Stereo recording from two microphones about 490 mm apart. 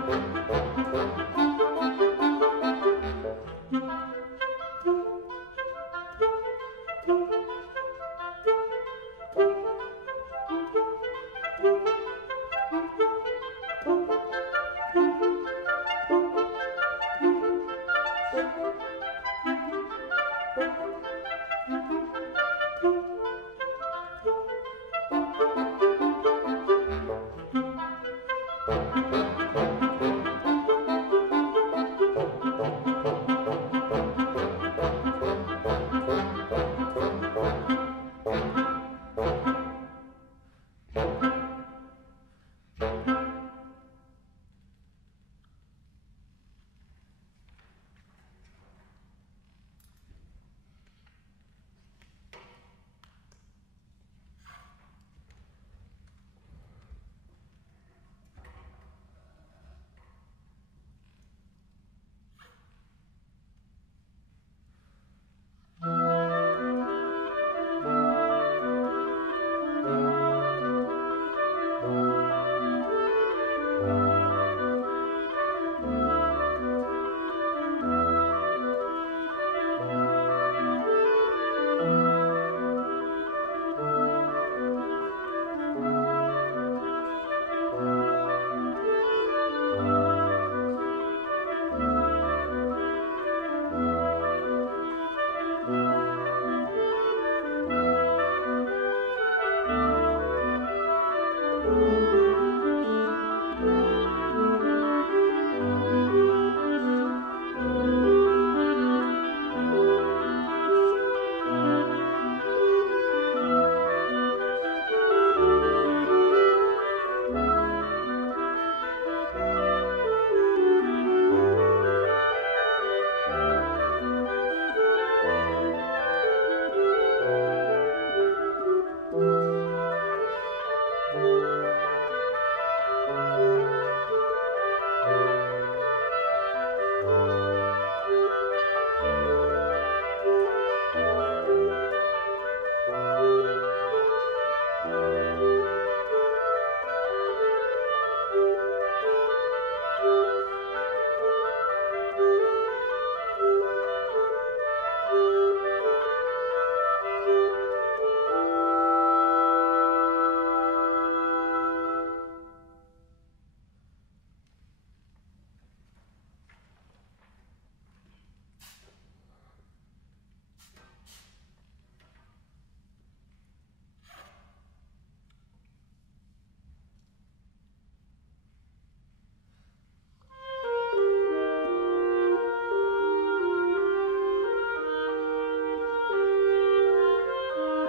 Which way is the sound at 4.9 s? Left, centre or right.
Right.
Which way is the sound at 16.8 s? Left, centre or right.
Right.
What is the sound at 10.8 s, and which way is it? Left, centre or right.
Clarinet, right.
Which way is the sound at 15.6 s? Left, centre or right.
Right.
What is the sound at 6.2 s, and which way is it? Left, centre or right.
Clarinet, right.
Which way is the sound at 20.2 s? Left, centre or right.
Right.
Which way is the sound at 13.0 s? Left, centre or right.
Right.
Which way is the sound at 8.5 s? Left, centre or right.
Right.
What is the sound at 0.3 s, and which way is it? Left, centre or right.
Music, right.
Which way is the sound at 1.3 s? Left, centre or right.
Left.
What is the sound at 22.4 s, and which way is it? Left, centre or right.
Clarinet, right.